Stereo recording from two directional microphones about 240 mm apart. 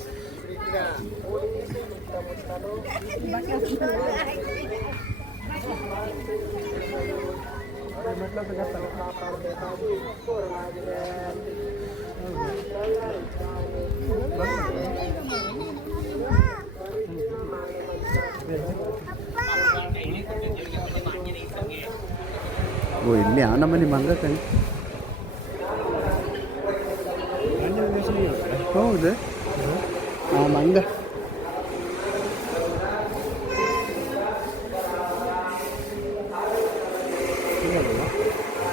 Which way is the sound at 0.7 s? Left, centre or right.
Left.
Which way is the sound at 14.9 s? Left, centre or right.
Centre.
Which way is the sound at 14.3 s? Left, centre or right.
Centre.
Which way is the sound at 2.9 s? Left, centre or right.
Right.